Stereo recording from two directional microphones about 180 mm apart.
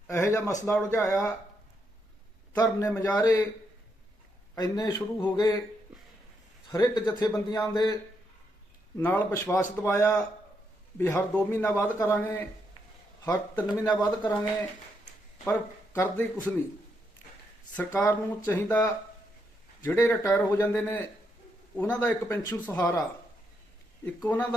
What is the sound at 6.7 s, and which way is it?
A man's voice, 25° left (ahead or behind).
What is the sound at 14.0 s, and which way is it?
Speech, 25° left (ahead or behind).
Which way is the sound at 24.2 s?
10° left (ahead or behind).